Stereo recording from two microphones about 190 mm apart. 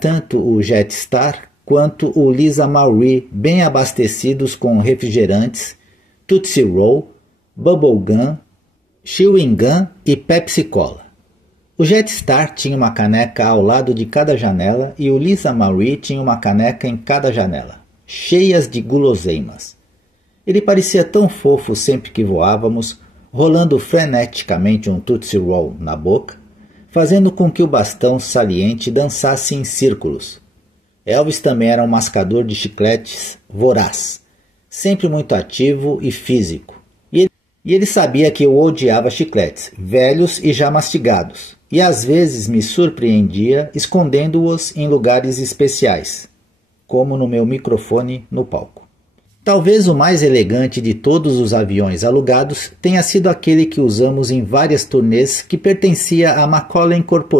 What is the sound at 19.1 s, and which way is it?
Speech, 40° left (ahead or behind).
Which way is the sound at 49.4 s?
50° left (ahead or behind).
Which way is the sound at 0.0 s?
40° left (ahead or behind).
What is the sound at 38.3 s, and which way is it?
Speech, 40° left (ahead or behind).